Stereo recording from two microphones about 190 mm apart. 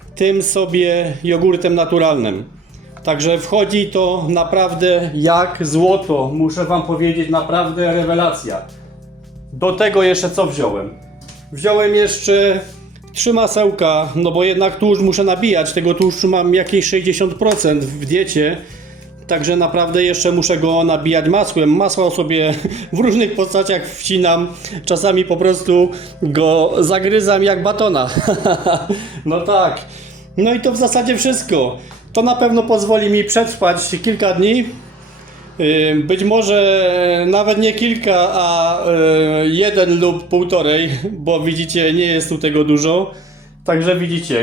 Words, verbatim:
tym sobie jogurtem naturalnym. Także wchodzi to naprawdę jak złoto, muszę wam powiedzieć, naprawdę rewelacja. Do tego jeszcze co wziąłem? Wziąłem jeszcze trzy masełka, no bo jednak tłuszcz muszę nabijać, tego tłuszczu mam jakieś sześćdziesiąt procent w diecie. Także naprawdę jeszcze muszę go nabijać masłem. Masło sobie w różnych postaciach wcinam. Czasami po prostu go zagryzam jak batona. No tak. No i to w zasadzie wszystko. To na pewno pozwoli mi przetrwać kilka dni. Być może nawet nie kilka, a jeden lub półtorej, bo widzicie, nie jest tu tego dużo. Także widzicie.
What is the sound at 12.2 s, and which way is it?
Speech, 35° right (ahead or behind).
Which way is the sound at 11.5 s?
15° right (ahead or behind).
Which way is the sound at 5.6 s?
Centre (ahead or behind).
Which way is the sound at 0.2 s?
40° right (ahead or behind).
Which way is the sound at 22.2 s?
35° right (ahead or behind).